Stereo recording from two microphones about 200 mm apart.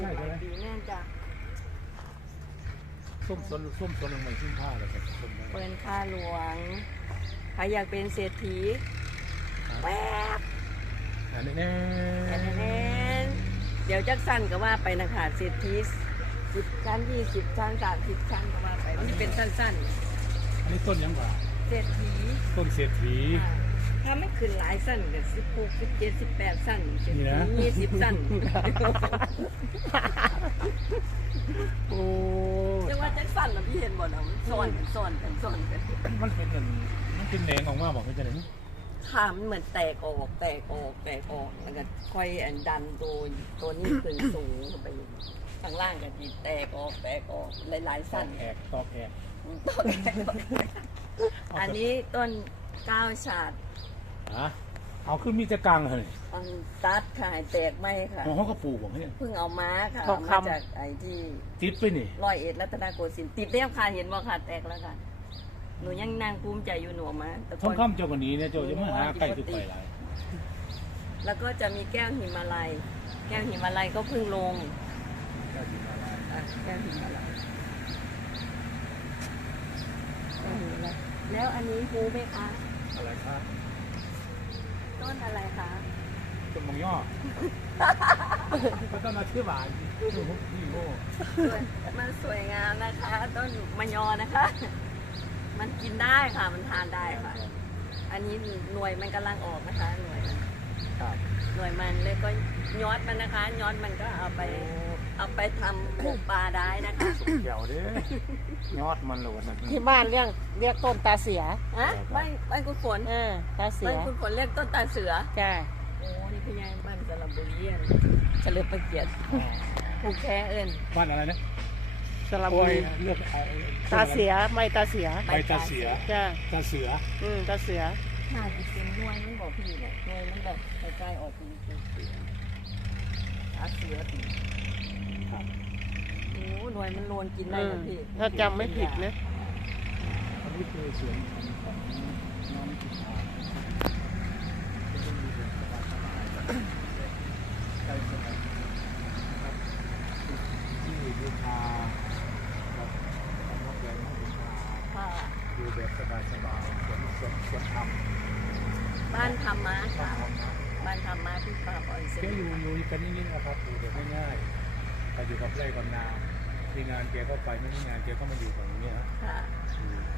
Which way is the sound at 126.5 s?
35° left (ahead or behind).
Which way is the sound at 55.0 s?
25° left (ahead or behind).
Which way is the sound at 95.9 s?
10° left (ahead or behind).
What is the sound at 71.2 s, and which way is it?
Speech, 15° left (ahead or behind).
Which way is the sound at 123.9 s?
10° right (ahead or behind).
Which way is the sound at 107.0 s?
15° right (ahead or behind).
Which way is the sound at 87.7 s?
15° right (ahead or behind).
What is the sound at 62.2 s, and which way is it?
Speech, 15° left (ahead or behind).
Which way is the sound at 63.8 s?
10° left (ahead or behind).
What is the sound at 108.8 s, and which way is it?
Speech, 15° right (ahead or behind).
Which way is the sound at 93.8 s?
5° left (ahead or behind).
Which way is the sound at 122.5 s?
50° left (ahead or behind).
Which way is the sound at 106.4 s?
10° left (ahead or behind).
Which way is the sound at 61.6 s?
30° left (ahead or behind).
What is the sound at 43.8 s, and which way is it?
Speech, centre (ahead or behind).